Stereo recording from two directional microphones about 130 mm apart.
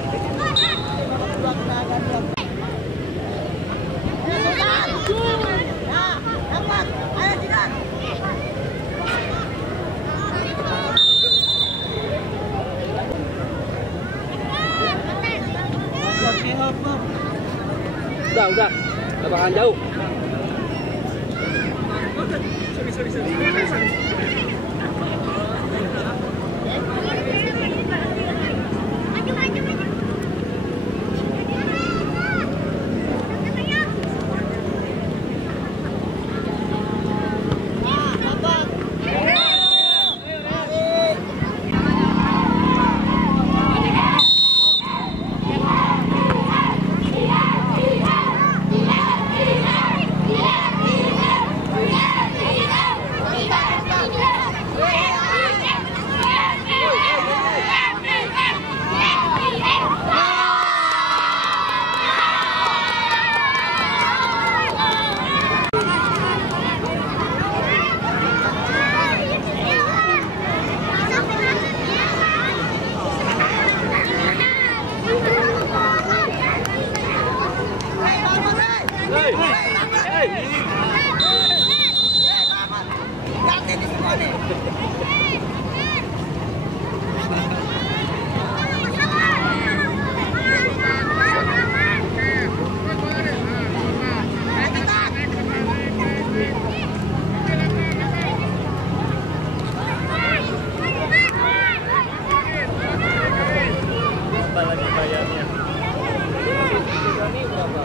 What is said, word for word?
Udah, udah. Lapangan jauh. Sorry, sorry, sorry. Lagi bayarnya. Ini berapa?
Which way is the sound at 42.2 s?
25° right (ahead or behind).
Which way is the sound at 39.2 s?
45° left (ahead or behind).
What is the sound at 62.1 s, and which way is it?
Crowd, 5° right (ahead or behind).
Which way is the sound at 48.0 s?
30° right (ahead or behind).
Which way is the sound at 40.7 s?
35° right (ahead or behind).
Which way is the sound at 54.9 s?
10° right (ahead or behind).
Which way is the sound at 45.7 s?
25° right (ahead or behind).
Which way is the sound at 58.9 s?
Centre (ahead or behind).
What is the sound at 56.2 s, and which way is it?
Run, 10° right (ahead or behind).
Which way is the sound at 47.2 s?
30° right (ahead or behind).